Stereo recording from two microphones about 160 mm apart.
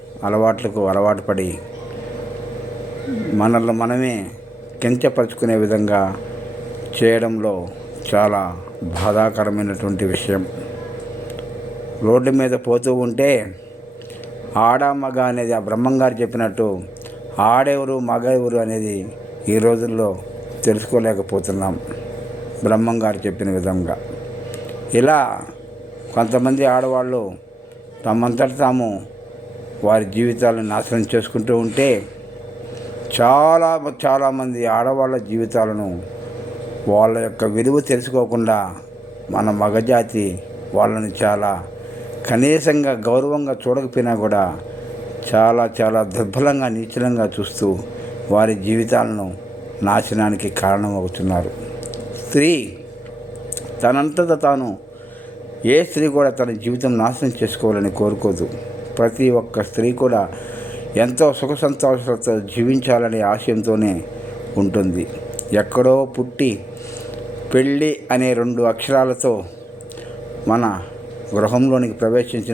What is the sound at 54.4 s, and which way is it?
Speech, 15° left (ahead or behind).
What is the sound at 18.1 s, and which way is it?
A man's voice, 15° left (ahead or behind).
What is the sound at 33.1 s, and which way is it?
A man's voice, 15° left (ahead or behind).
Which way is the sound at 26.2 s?
15° left (ahead or behind).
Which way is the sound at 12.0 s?
15° left (ahead or behind).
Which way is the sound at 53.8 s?
15° left (ahead or behind).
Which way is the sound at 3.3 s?
15° left (ahead or behind).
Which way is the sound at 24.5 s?
10° left (ahead or behind).